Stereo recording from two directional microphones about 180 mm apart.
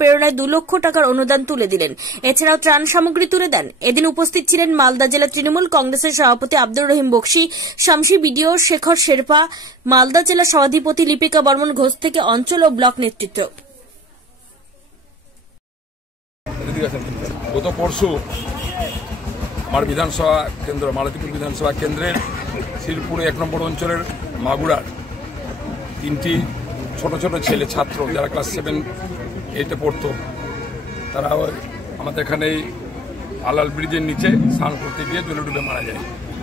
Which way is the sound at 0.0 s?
15° right (ahead or behind).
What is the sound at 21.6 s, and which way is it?
A man's voice, 5° right (ahead or behind).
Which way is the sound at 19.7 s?
Centre (ahead or behind).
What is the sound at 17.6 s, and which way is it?
Speech, centre (ahead or behind).